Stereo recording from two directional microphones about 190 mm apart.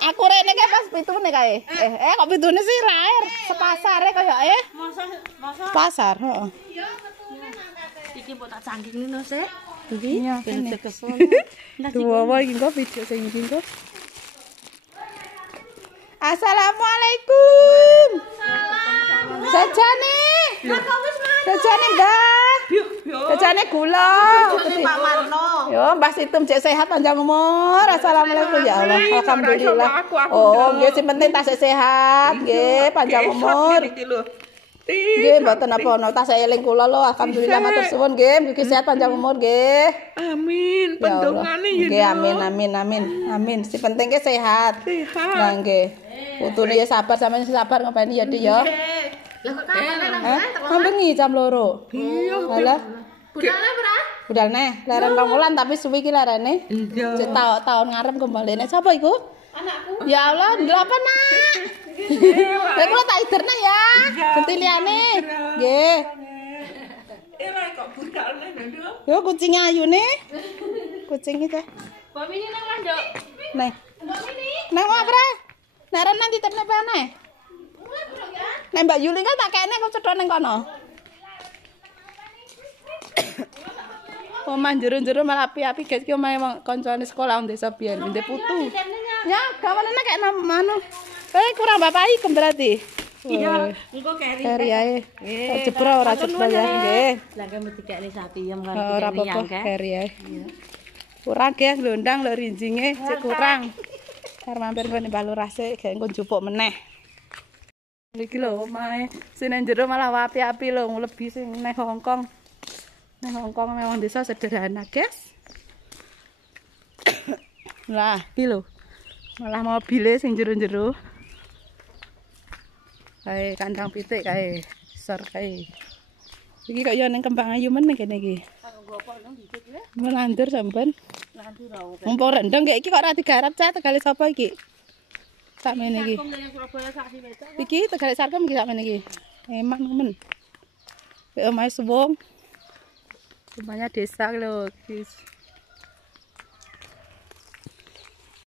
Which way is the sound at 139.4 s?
35° right (ahead or behind).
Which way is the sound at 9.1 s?
20° right (ahead or behind).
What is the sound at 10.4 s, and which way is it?
Speech, 45° right (ahead or behind).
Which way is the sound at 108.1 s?
5° right (ahead or behind).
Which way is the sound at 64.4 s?
25° left (ahead or behind).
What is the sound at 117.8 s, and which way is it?
Speech, 35° right (ahead or behind).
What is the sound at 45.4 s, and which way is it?
Speech, 20° left (ahead or behind).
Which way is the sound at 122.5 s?
10° right (ahead or behind).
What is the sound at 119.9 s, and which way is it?
Speech, 10° right (ahead or behind).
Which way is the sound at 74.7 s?
20° left (ahead or behind).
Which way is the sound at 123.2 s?
25° right (ahead or behind).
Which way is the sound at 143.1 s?
15° right (ahead or behind).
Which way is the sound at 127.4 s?
35° right (ahead or behind).